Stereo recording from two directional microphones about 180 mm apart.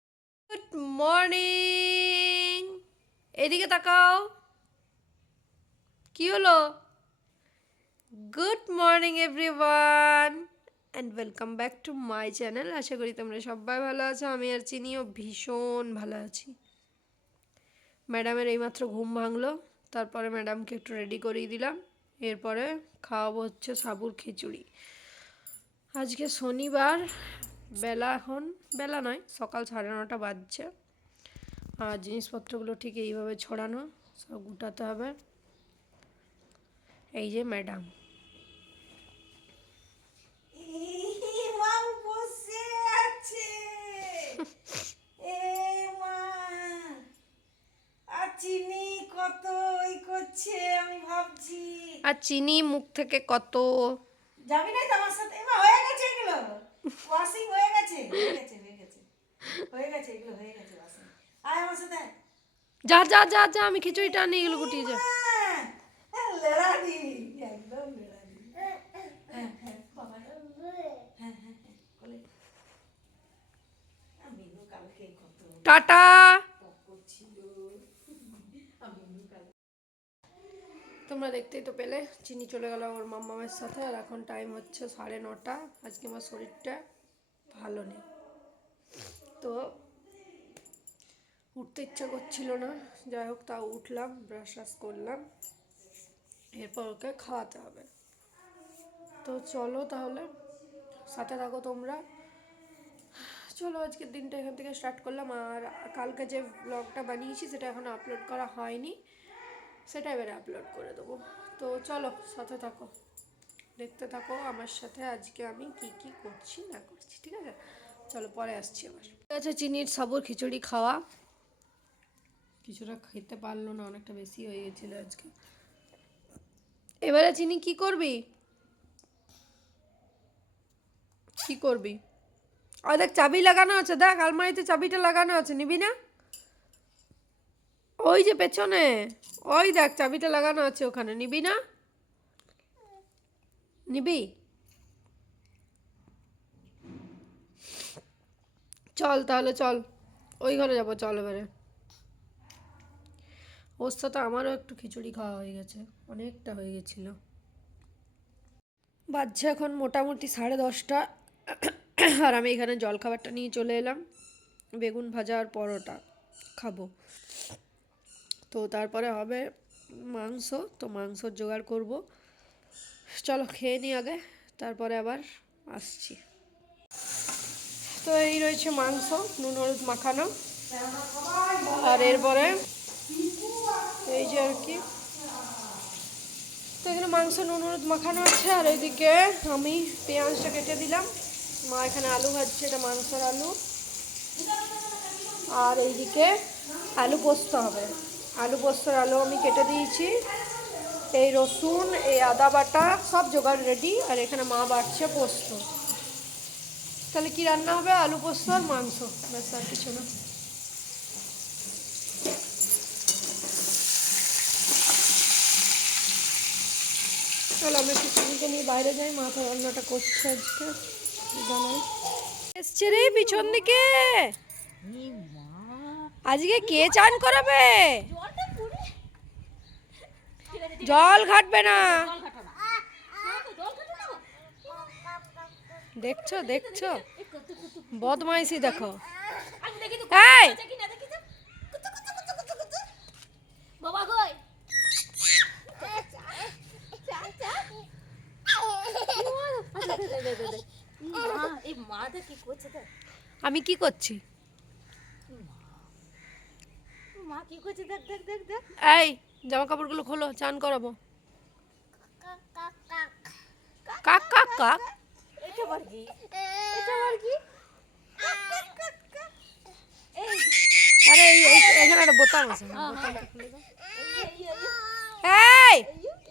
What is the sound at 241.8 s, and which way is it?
Goat, 5° right (ahead or behind).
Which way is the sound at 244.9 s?
10° right (ahead or behind).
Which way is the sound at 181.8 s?
20° right (ahead or behind).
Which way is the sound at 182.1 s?
5° right (ahead or behind).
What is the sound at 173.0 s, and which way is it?
A woman's voice, centre (ahead or behind).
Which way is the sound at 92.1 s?
5° right (ahead or behind).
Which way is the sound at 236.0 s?
Centre (ahead or behind).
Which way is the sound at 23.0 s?
5° right (ahead or behind).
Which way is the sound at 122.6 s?
5° left (ahead or behind).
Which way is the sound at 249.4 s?
Centre (ahead or behind).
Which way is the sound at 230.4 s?
5° right (ahead or behind).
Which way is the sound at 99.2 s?
5° right (ahead or behind).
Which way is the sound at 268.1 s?
Centre (ahead or behind).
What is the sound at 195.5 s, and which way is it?
Speech, 15° right (ahead or behind).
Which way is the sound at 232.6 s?
10° left (ahead or behind).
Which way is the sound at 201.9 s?
Centre (ahead or behind).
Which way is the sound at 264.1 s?
Centre (ahead or behind).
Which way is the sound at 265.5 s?
10° right (ahead or behind).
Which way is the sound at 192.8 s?
15° right (ahead or behind).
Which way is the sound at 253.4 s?
Centre (ahead or behind).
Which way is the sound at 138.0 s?
10° right (ahead or behind).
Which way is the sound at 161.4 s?
10° right (ahead or behind).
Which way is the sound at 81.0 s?
5° right (ahead or behind).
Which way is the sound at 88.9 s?
5° right (ahead or behind).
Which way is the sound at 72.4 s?
10° right (ahead or behind).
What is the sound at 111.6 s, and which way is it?
A woman's voice, 5° right (ahead or behind).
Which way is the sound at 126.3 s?
10° right (ahead or behind).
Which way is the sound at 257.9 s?
5° right (ahead or behind).